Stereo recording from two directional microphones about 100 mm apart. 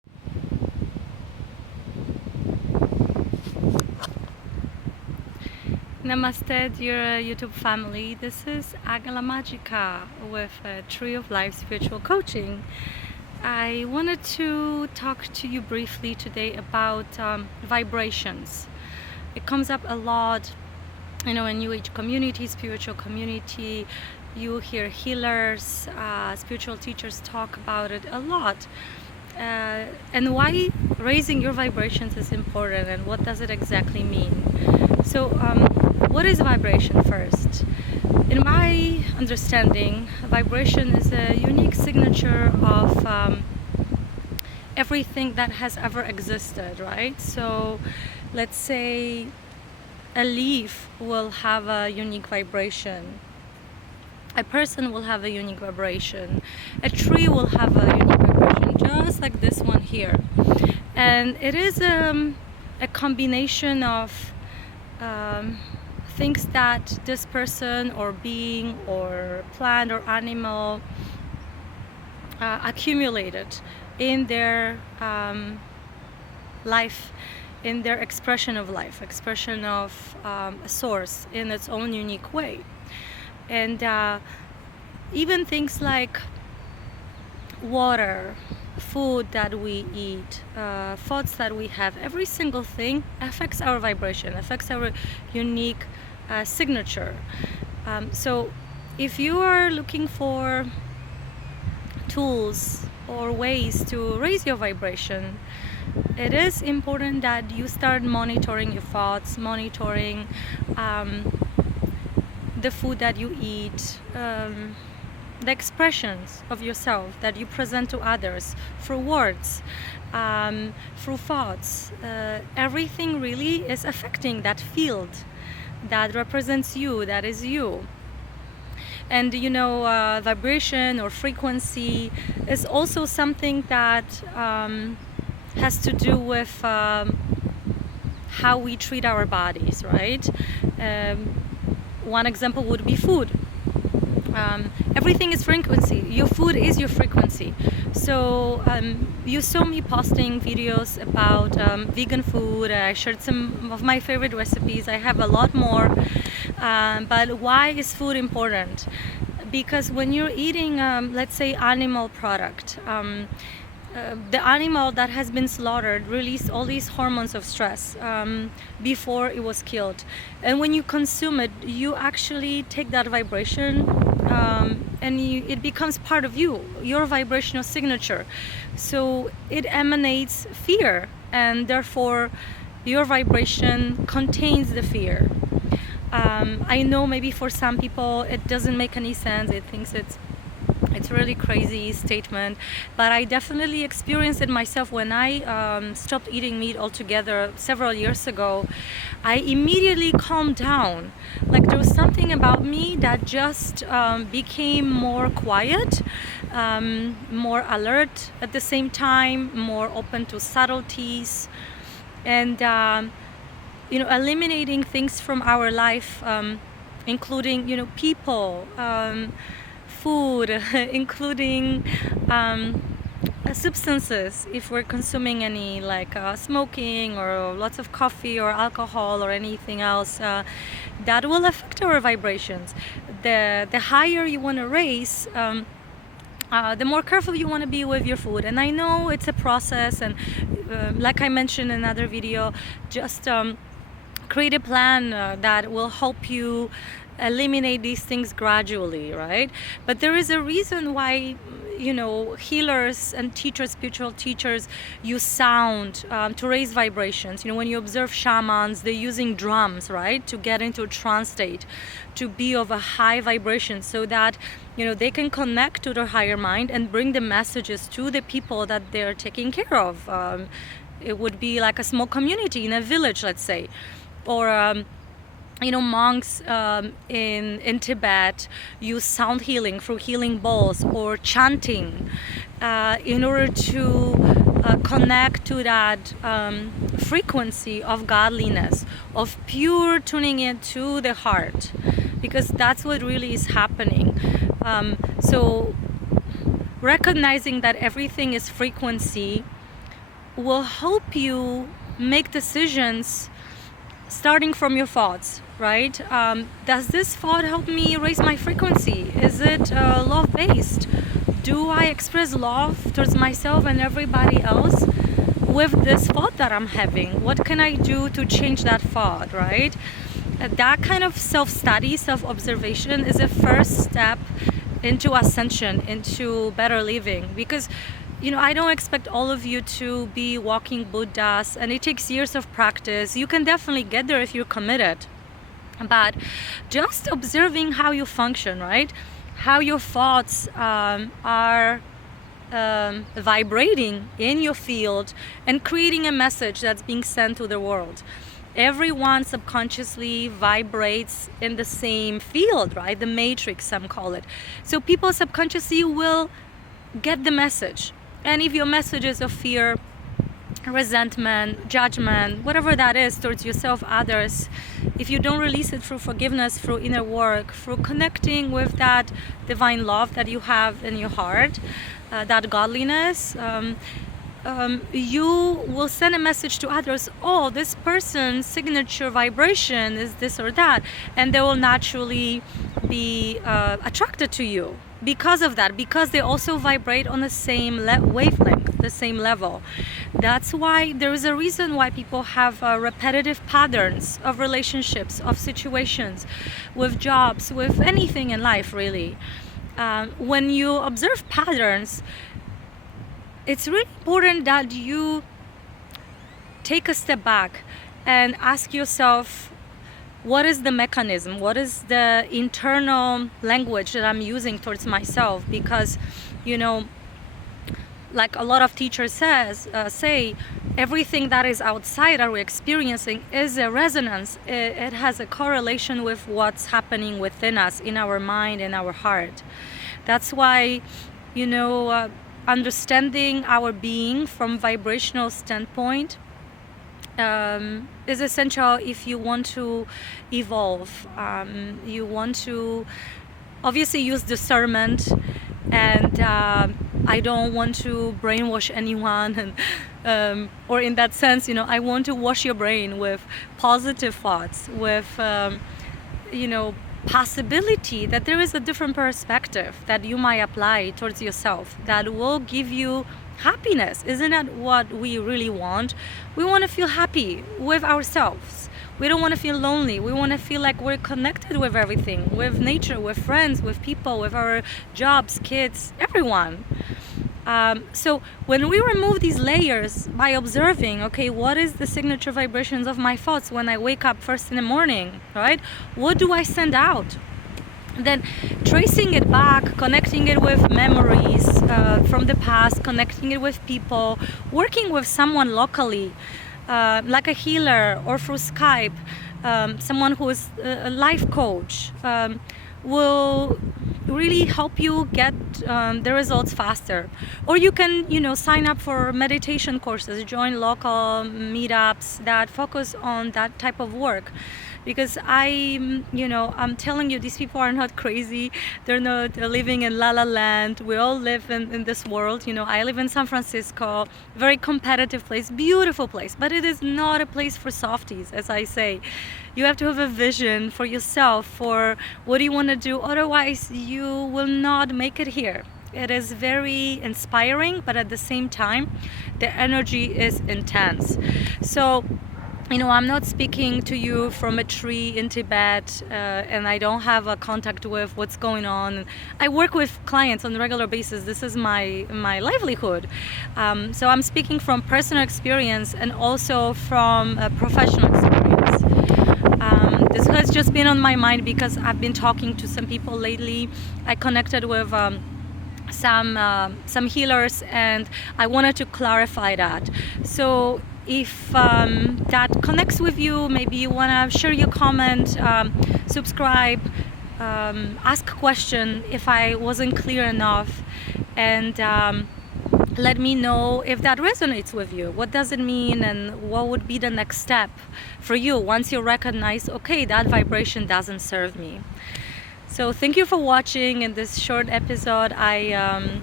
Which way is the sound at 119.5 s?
15° left (ahead or behind).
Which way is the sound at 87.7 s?
25° left (ahead or behind).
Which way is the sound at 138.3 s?
15° left (ahead or behind).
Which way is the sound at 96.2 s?
20° left (ahead or behind).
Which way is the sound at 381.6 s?
15° left (ahead or behind).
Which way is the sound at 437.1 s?
20° left (ahead or behind).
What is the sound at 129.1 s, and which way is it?
Speech, 15° left (ahead or behind).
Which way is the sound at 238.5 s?
25° left (ahead or behind).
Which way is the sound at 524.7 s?
15° left (ahead or behind).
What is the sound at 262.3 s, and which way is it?
Speech, 15° left (ahead or behind).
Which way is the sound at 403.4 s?
15° left (ahead or behind).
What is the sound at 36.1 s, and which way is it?
Speech, 20° left (ahead or behind).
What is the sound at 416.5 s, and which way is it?
Speech, 10° left (ahead or behind).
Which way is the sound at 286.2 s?
15° left (ahead or behind).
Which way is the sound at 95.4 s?
20° left (ahead or behind).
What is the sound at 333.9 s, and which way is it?
Speech, 15° left (ahead or behind).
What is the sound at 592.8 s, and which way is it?
Speech, 15° left (ahead or behind).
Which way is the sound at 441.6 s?
15° left (ahead or behind).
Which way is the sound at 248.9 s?
30° left (ahead or behind).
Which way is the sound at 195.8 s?
20° left (ahead or behind).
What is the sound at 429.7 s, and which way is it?
Speech, 15° left (ahead or behind).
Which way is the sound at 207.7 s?
20° left (ahead or behind).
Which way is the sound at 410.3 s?
15° left (ahead or behind).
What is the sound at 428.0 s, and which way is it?
A woman's voice, 30° left (ahead or behind).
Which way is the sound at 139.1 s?
30° left (ahead or behind).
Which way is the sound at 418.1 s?
15° left (ahead or behind).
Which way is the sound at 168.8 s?
15° left (ahead or behind).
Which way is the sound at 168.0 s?
30° left (ahead or behind).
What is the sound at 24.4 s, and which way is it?
Speech, 20° left (ahead or behind).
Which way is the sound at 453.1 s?
15° left (ahead or behind).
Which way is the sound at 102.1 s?
15° left (ahead or behind).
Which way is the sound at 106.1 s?
15° left (ahead or behind).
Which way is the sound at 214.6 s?
20° left (ahead or behind).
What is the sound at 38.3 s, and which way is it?
Speech, 20° left (ahead or behind).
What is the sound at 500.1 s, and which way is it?
Speech, 20° left (ahead or behind).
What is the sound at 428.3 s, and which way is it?
Speech, 20° left (ahead or behind).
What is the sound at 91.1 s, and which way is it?
Speech, 20° left (ahead or behind).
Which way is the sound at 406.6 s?
10° left (ahead or behind).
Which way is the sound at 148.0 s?
15° left (ahead or behind).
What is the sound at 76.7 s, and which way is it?
Speech, 20° left (ahead or behind).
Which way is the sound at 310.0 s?
15° left (ahead or behind).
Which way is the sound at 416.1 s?
Centre (ahead or behind).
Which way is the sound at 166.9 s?
15° left (ahead or behind).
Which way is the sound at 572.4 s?
15° left (ahead or behind).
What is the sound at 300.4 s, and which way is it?
Speech, 15° left (ahead or behind).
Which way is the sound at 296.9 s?
15° left (ahead or behind).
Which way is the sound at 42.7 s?
20° left (ahead or behind).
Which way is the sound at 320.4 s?
15° left (ahead or behind).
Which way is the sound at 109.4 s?
15° left (ahead or behind).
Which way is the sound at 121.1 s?
25° left (ahead or behind).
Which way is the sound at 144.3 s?
15° left (ahead or behind).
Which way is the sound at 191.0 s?
15° left (ahead or behind).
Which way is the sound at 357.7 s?
15° left (ahead or behind).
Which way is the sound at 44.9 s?
15° left (ahead or behind).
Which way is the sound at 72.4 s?
20° left (ahead or behind).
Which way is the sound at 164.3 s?
20° left (ahead or behind).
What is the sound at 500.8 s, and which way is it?
Speech, 15° left (ahead or behind).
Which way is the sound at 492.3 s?
20° left (ahead or behind).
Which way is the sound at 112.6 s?
20° left (ahead or behind).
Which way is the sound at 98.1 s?
15° left (ahead or behind).